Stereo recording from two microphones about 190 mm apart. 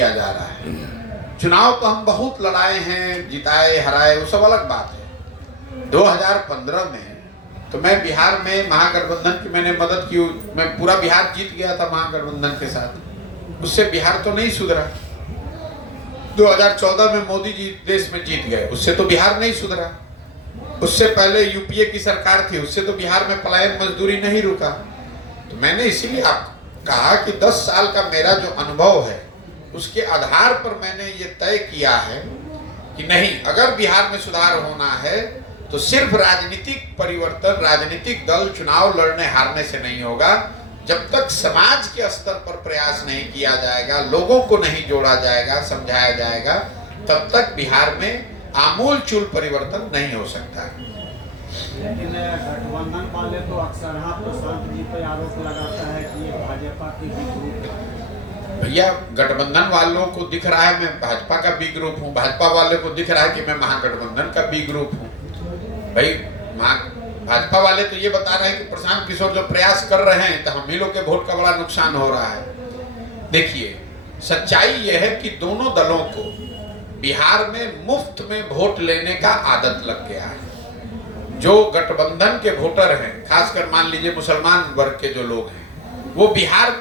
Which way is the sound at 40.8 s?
35° left (ahead or behind).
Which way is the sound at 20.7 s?
35° left (ahead or behind).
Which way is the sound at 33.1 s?
35° left (ahead or behind).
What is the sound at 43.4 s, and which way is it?
A man's voice, 35° left (ahead or behind).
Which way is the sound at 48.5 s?
35° left (ahead or behind).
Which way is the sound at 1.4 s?
35° left (ahead or behind).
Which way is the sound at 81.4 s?
35° left (ahead or behind).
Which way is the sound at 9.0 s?
35° left (ahead or behind).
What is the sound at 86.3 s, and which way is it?
A man's voice, 35° left (ahead or behind).